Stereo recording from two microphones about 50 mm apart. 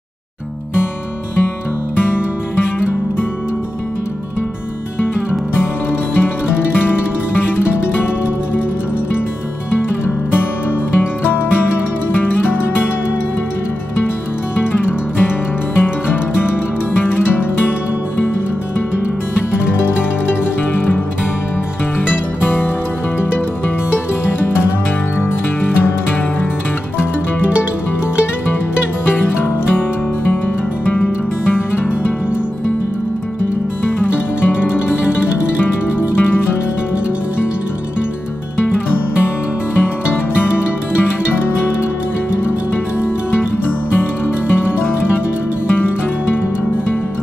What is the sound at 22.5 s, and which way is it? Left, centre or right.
Music, left.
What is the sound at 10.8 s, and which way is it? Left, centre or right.
Music, left.